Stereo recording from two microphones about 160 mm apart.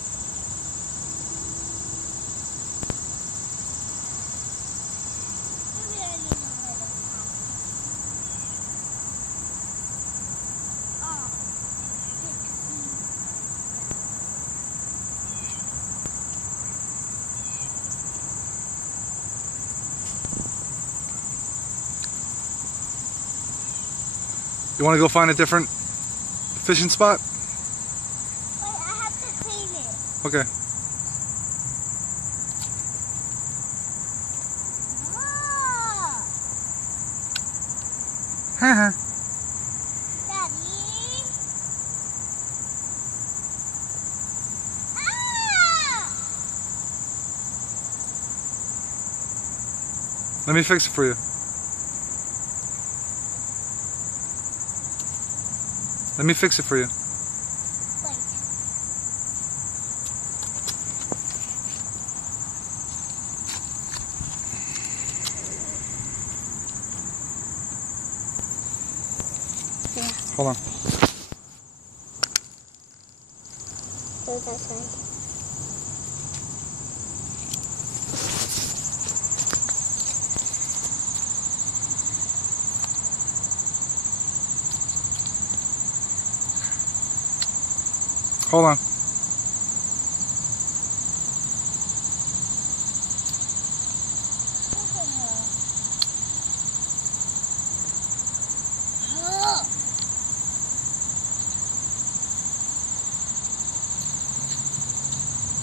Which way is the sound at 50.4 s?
10° left (ahead or behind).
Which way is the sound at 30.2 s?
10° left (ahead or behind).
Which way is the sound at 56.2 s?
10° left (ahead or behind).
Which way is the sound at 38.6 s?
10° left (ahead or behind).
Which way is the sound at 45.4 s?
40° left (ahead or behind).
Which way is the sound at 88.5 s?
10° left (ahead or behind).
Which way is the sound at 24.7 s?
10° left (ahead or behind).